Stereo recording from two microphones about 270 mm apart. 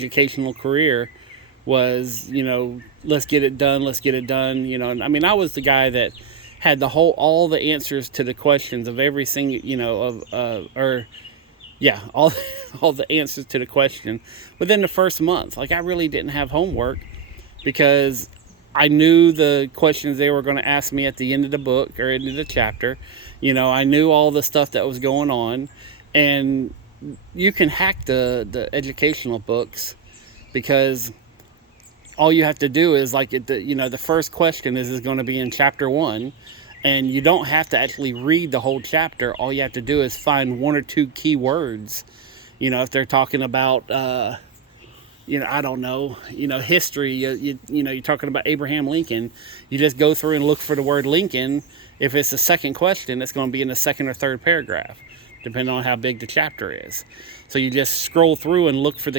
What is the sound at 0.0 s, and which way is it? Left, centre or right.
Speech, centre.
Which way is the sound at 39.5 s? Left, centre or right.
Centre.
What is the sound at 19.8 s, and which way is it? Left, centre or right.
Speech, centre.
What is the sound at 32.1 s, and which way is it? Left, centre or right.
Speech, centre.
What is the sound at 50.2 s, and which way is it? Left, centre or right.
Speech, centre.